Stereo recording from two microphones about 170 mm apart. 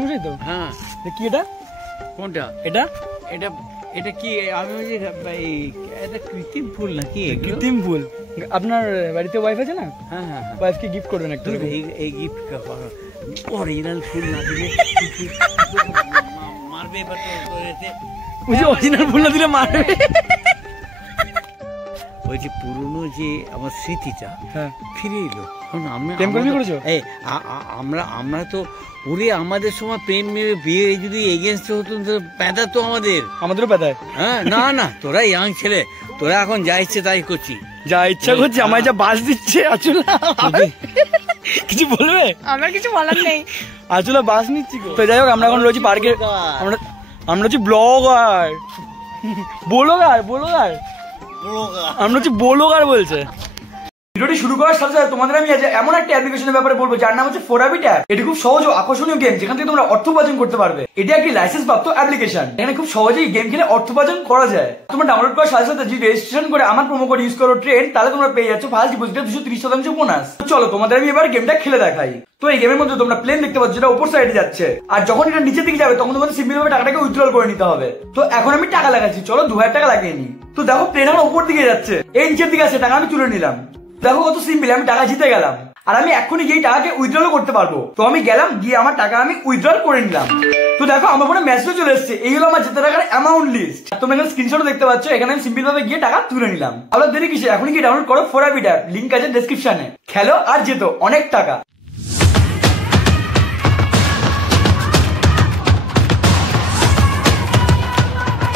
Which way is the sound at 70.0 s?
Centre (ahead or behind).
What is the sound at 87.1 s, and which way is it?
Speech, centre (ahead or behind).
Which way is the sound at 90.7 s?
Centre (ahead or behind).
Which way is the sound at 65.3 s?
Centre (ahead or behind).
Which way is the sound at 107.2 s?
Centre (ahead or behind).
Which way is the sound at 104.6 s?
Centre (ahead or behind).